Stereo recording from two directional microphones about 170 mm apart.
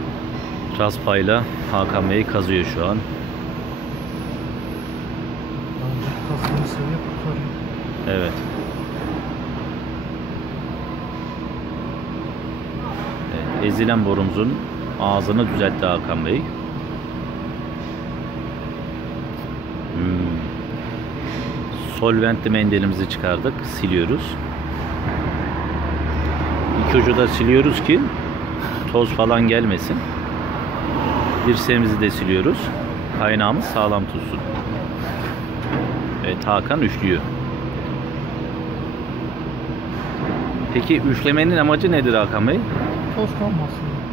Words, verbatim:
Raspayla Hakan Bey kazıyor şu an. Evet. Evet, ezilen borumuzun ağzını düzeltti Hakan Bey. Hmm. Solventli mendilimizi çıkardık. Siliyoruz. İki ucu da siliyoruz ki toz falan gelmesin. Dirseğimizi de siliyoruz. Kaynağımız sağlam tutsun. Evet, Hakan üçlüyor. Peki üçlemenin amacı nedir Hakan Bey? Toz kalmasın.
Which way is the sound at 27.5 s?
5° left (ahead or behind).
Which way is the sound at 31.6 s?
5° left (ahead or behind).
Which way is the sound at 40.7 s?
5° left (ahead or behind).